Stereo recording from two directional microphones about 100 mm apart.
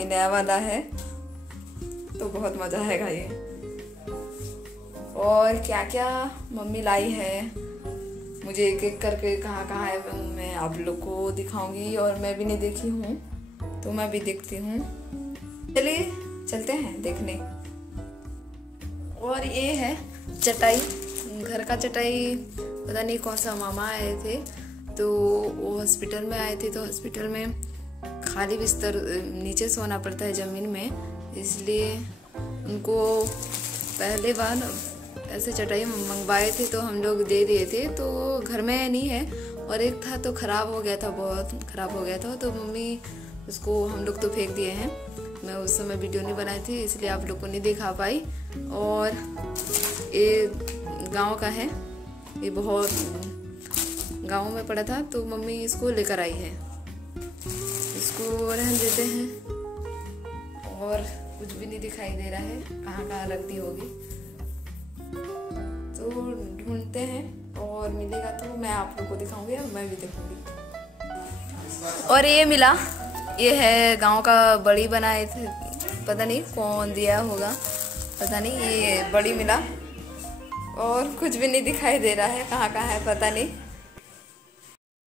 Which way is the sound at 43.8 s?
Centre (ahead or behind).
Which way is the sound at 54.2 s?
20° right (ahead or behind).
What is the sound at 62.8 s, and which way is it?
Music, centre (ahead or behind).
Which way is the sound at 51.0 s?
10° right (ahead or behind).